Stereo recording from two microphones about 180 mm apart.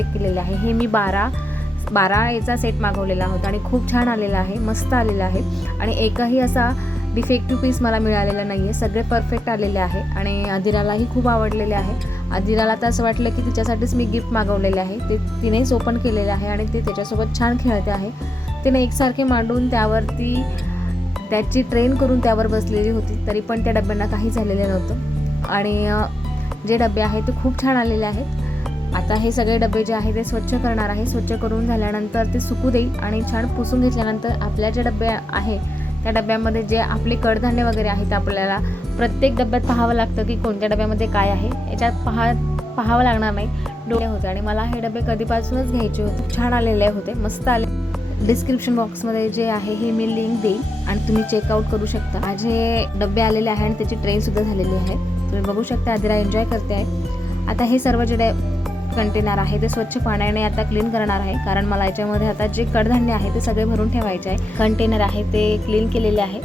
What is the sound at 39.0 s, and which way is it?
Speech, 5° left (ahead or behind).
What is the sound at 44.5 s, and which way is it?
A woman's voice, 10° left (ahead or behind).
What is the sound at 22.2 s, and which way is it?
Speech, 15° left (ahead or behind).